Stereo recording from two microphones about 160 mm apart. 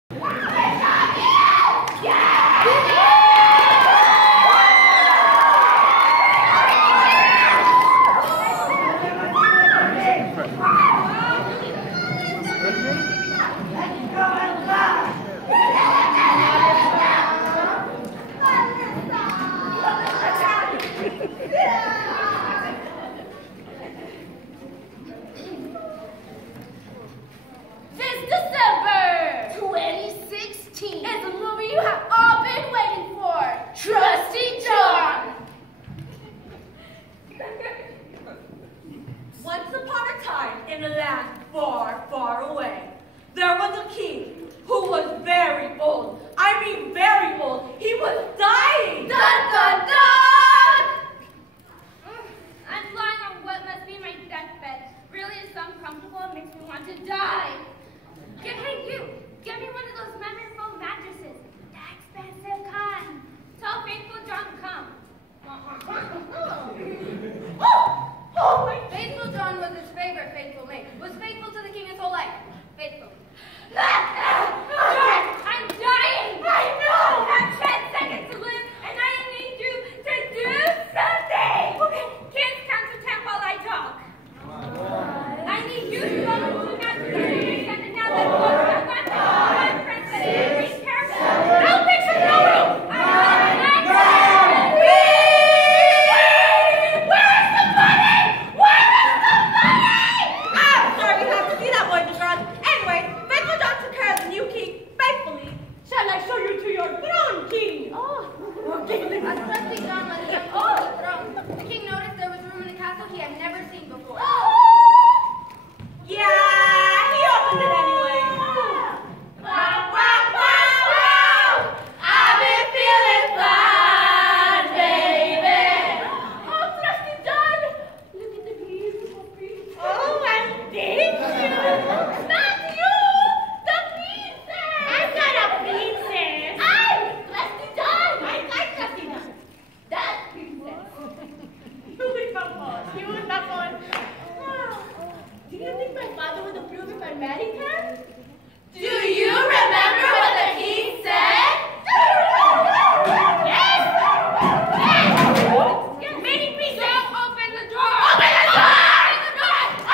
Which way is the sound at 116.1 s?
5° right (ahead or behind).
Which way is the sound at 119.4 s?
10° right (ahead or behind).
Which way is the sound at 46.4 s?
5° right (ahead or behind).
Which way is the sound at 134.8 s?
Centre (ahead or behind).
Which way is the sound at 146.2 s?
5° left (ahead or behind).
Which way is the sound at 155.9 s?
Centre (ahead or behind).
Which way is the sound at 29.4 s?
5° left (ahead or behind).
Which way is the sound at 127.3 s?
10° right (ahead or behind).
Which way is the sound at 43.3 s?
5° right (ahead or behind).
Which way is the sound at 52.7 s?
5° left (ahead or behind).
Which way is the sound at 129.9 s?
5° right (ahead or behind).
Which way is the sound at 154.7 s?
Centre (ahead or behind).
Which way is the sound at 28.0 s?
10° left (ahead or behind).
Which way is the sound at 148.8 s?
Centre (ahead or behind).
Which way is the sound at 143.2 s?
5° left (ahead or behind).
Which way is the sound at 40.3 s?
15° right (ahead or behind).